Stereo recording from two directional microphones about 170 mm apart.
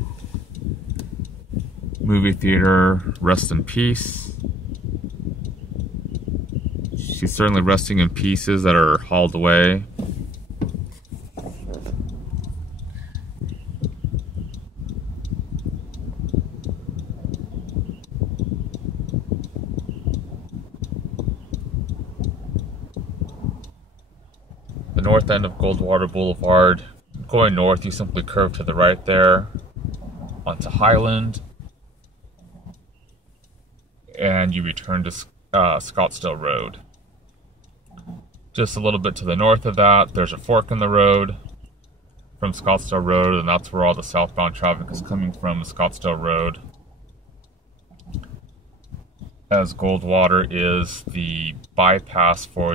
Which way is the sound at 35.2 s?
40° right (ahead or behind).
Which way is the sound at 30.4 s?
40° right (ahead or behind).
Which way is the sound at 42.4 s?
45° right (ahead or behind).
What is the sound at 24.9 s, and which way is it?
Speech, 30° right (ahead or behind).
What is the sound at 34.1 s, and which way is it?
Speech, 40° right (ahead or behind).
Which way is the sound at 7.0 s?
15° left (ahead or behind).